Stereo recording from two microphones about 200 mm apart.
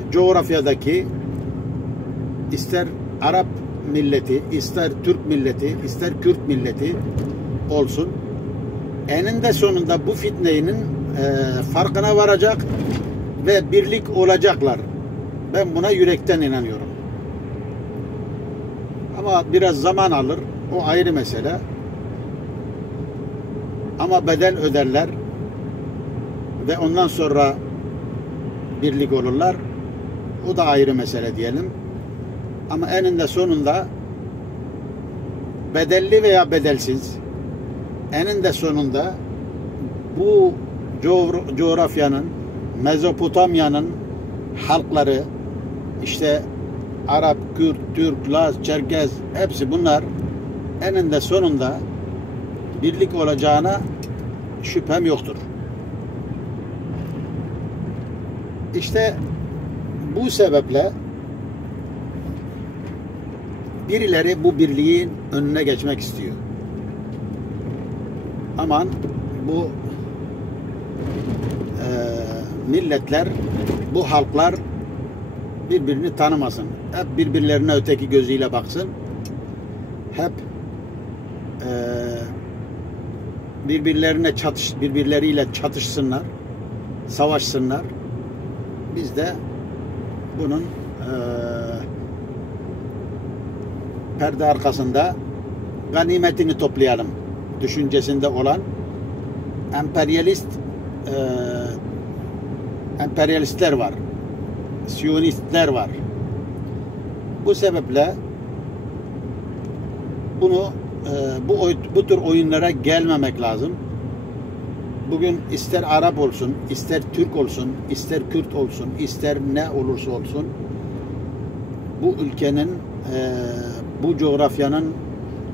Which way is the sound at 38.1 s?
15° right (ahead or behind).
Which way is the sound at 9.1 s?
15° right (ahead or behind).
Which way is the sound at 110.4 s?
15° right (ahead or behind).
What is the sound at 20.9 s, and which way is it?
Speech, 15° right (ahead or behind).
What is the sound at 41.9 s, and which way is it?
Speech, 15° right (ahead or behind).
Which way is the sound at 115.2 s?
15° right (ahead or behind).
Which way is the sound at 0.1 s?
15° right (ahead or behind).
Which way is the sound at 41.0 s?
15° right (ahead or behind).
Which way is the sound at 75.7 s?
15° right (ahead or behind).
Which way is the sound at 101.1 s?
15° right (ahead or behind).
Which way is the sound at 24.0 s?
15° right (ahead or behind).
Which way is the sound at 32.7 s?
15° right (ahead or behind).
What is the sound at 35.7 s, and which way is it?
Speech, 15° right (ahead or behind).